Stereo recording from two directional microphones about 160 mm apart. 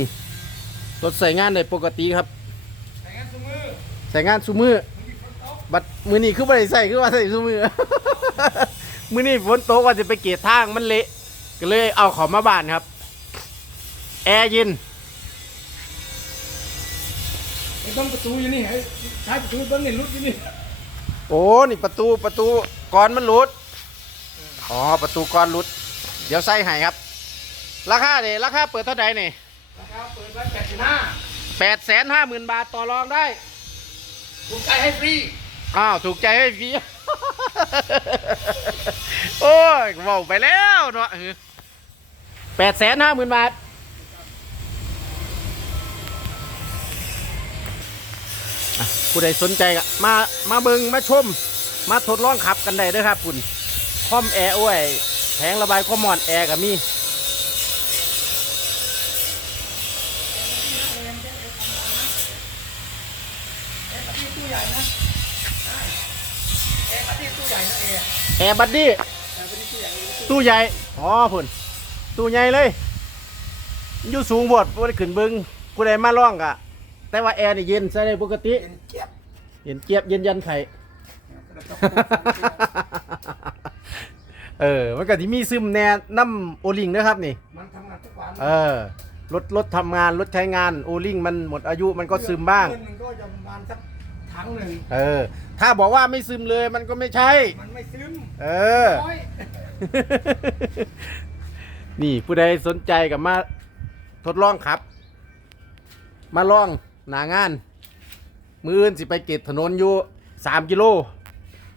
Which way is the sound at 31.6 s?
25° right (ahead or behind).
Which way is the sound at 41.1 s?
5° right (ahead or behind).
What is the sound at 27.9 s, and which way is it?
Speech, 30° right (ahead or behind).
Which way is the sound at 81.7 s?
20° right (ahead or behind).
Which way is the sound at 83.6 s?
5° right (ahead or behind).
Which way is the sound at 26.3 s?
10° right (ahead or behind).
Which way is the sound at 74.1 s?
Centre (ahead or behind).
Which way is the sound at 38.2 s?
Centre (ahead or behind).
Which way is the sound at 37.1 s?
15° right (ahead or behind).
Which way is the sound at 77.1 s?
10° right (ahead or behind).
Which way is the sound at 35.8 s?
25° right (ahead or behind).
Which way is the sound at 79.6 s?
35° right (ahead or behind).